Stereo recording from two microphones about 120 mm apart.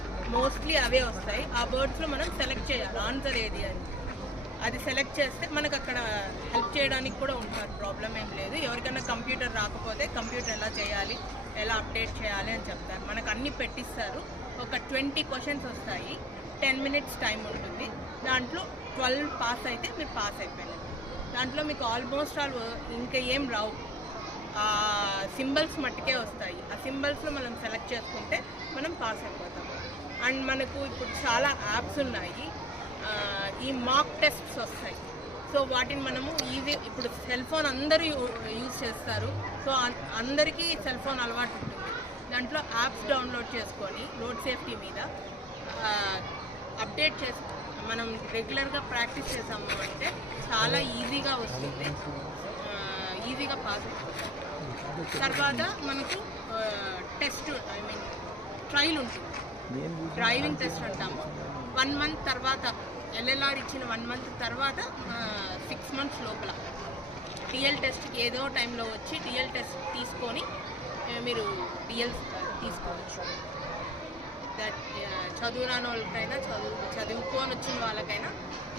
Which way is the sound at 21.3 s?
20° right (ahead or behind).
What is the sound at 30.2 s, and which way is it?
Speech, 10° right (ahead or behind).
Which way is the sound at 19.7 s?
15° right (ahead or behind).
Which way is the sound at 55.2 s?
10° right (ahead or behind).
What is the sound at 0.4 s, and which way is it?
Speech, 15° right (ahead or behind).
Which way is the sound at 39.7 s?
10° right (ahead or behind).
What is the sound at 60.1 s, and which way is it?
A woman's voice, 10° right (ahead or behind).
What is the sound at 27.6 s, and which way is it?
Speech, 10° right (ahead or behind).